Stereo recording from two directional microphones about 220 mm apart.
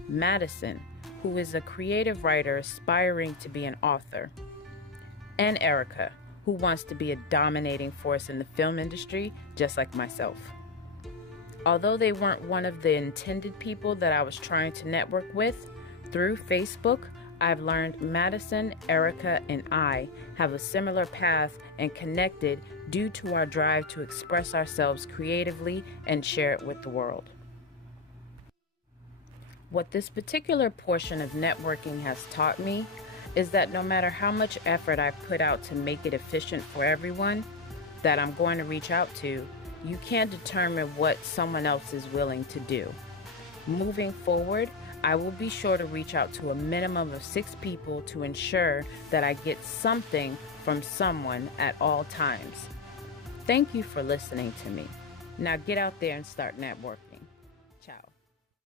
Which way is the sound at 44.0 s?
50° left (ahead or behind).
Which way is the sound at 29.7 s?
50° left (ahead or behind).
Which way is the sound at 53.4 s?
50° left (ahead or behind).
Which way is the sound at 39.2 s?
50° left (ahead or behind).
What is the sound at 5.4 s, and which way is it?
Speech, 50° left (ahead or behind).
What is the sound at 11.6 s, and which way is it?
Speech, 55° left (ahead or behind).